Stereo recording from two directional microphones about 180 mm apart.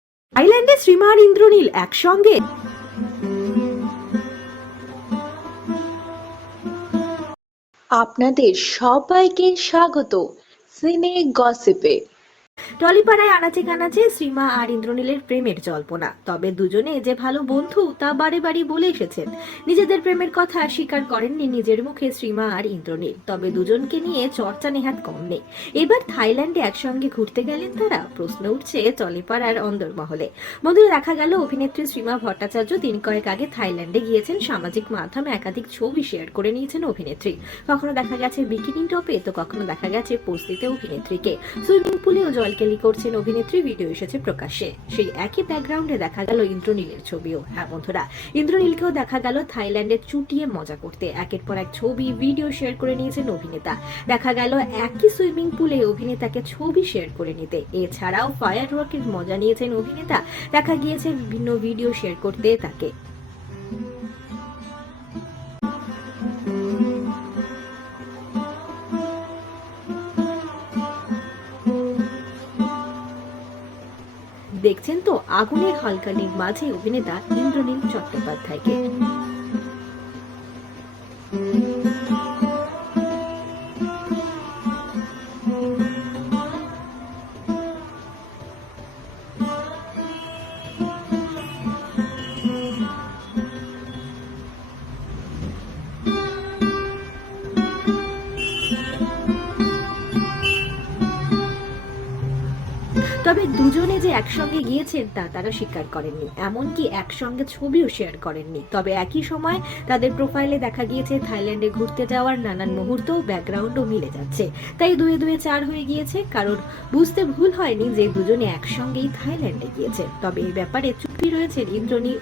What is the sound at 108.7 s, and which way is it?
A woman's voice, 10° left (ahead or behind).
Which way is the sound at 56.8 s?
10° left (ahead or behind).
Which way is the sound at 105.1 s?
10° left (ahead or behind).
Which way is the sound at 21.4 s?
10° left (ahead or behind).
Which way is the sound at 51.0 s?
10° left (ahead or behind).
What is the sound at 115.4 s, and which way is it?
A woman's voice, 10° left (ahead or behind).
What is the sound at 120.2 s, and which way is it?
A woman's voice, 10° left (ahead or behind).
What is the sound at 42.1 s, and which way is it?
Speech, 10° left (ahead or behind).